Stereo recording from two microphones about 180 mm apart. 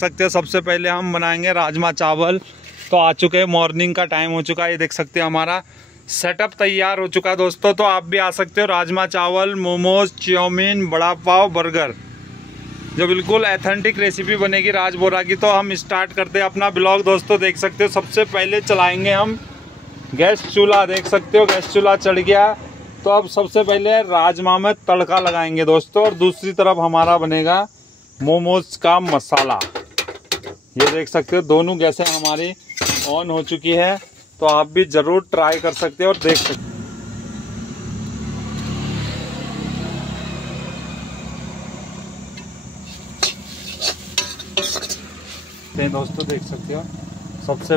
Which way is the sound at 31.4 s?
25° left (ahead or behind).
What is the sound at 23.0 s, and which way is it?
Speech, 25° left (ahead or behind).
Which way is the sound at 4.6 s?
20° right (ahead or behind).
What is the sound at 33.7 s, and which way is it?
Speech, 20° left (ahead or behind).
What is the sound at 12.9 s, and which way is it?
Speech, 10° right (ahead or behind).